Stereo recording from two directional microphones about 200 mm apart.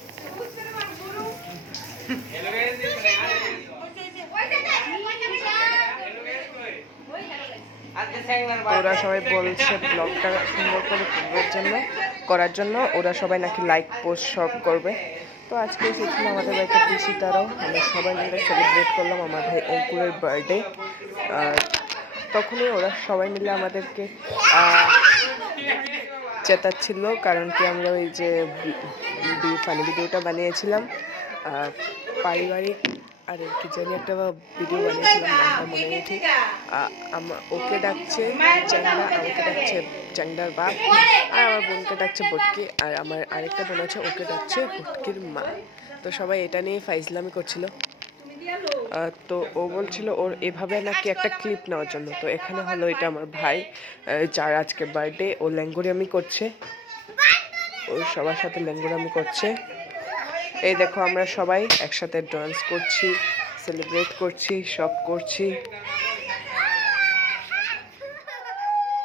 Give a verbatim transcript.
ওরা সবাই বলছে ব্লগটা সুন্দর করে করার জন্য করার জন্য ওরা সবাই নাকি লাইক পোস্ট সব করবে। তো আজকে এসেছিল আমাদের বাড়িতে পিসি, তারাও আমরা সবাই মিলে সেলিব্রেট করলাম আমার ভাই অঙ্কুরের বার্থডে। আর তখনই ওরা সবাই মিলে আমাদেরকে চেতাচ্ছিল, কারণ কি আমরা ওই যে ফানি ভিডিওটা বানিয়েছিলাম পারিবারিক আর কি জানি একটা ভিডিও বানিয়েছিলাম, নামটা মনে নেই ঠিক। ওকে ডাকছে চাংডা, আমাকে ডাকছে চাংডার বাপ, আর আমার বোনকে ডাকছে বটকি, আর আমার আরেকটা বোন আছে ওকে ডাকছে বটকির মা। তো সবাই এটা নিয়ে ফাইজলামি করছিল। তো ও বলছিল ওর এভাবে নাকি একটা ক্লিপ নেওয়ার জন্য। তো এখানে হলো এটা আমার ভাই যার আজকে বার্থডে, ও ল্যাঙ্গুরামি করছে, ও সবার সাথে ল্যাঙ্গুরামি করছে। এই দেখো আমরা সবাই একসাথে ডান্স করছি, সেলিব্রেট করছি, সব করছি।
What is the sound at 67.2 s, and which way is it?
Children playing, 15° left (ahead or behind).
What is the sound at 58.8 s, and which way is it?
Speech, 10° right (ahead or behind).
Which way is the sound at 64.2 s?
10° left (ahead or behind).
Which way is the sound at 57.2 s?
10° left (ahead or behind).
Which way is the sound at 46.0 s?
25° left (ahead or behind).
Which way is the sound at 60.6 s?
5° left (ahead or behind).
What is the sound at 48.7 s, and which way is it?
Speech, centre (ahead or behind).